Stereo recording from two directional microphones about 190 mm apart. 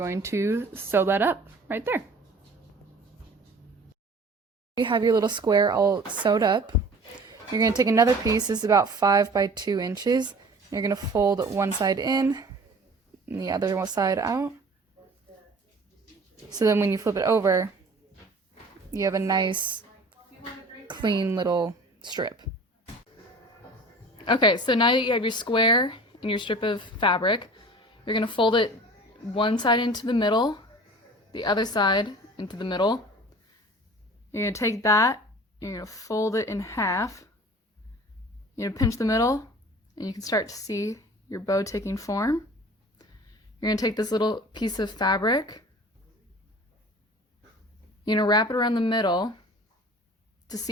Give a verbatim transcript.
going to sew that up right there. You have your little square all sewed up. You're going to take another piece, this is about five by two inches. You're going to fold one side in and the other side out. So then when you flip it over, you have a nice, clean little strip. Okay, so now that you have your square and your strip of fabric, you're going to fold it one side into the middle, the other side into the middle. You're going to take that, you're going to fold it in half. You're going to pinch the middle, and you can start to see your bow taking form. You're going to take this little piece of fabric, you're going to wrap it around the middle to see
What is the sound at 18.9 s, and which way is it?
A woman's voice, 15° right (ahead or behind).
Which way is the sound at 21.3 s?
20° right (ahead or behind).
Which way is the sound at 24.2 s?
25° left (ahead or behind).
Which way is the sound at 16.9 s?
15° right (ahead or behind).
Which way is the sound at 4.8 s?
25° right (ahead or behind).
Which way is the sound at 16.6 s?
15° right (ahead or behind).